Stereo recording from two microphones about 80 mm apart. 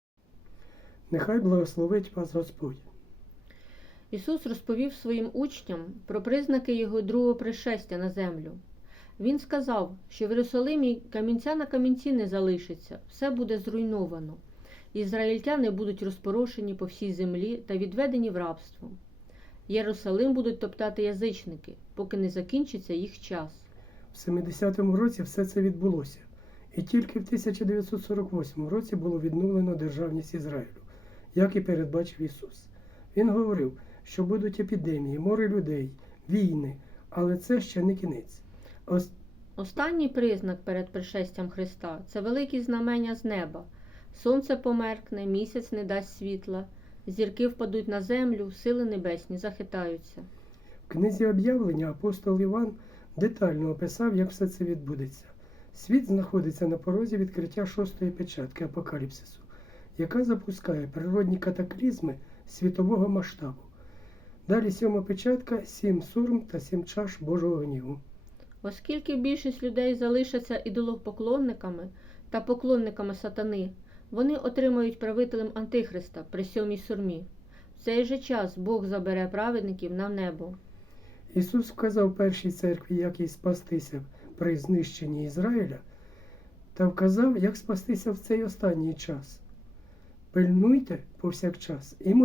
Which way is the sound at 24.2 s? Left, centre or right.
Left.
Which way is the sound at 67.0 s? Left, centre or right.
Left.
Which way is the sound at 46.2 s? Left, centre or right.
Centre.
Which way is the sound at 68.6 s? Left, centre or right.
Centre.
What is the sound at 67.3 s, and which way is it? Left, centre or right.
Speech, left.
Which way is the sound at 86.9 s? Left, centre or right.
Left.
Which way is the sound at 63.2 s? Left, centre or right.
Left.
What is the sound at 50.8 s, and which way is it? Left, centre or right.
Speech, left.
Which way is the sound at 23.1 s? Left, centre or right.
Centre.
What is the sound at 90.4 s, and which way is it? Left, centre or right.
Speech, left.